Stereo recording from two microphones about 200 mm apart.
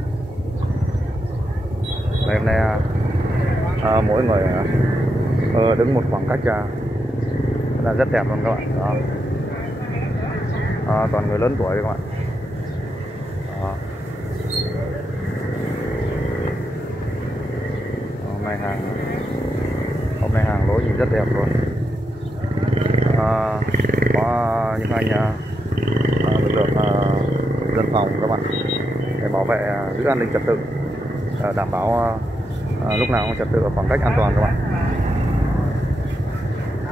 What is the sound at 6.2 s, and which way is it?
Speech, 10° right (ahead or behind).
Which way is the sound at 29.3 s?
10° right (ahead or behind).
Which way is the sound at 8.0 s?
5° right (ahead or behind).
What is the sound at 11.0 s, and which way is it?
Speech, 10° left (ahead or behind).